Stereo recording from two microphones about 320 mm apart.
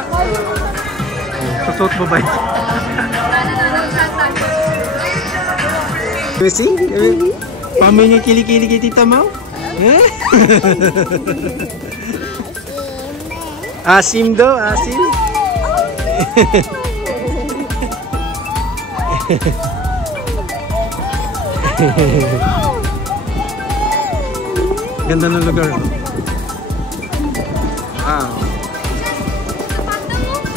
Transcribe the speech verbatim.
Susot mo ba yun? You see? Pamay niya kili-kili kay Tita Mau? Asim daw, asim. Ganda ng lugar. Wow.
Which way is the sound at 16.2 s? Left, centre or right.
Centre.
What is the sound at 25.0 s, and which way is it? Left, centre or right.
Speech, centre.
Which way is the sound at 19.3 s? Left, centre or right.
Centre.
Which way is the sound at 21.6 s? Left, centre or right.
Centre.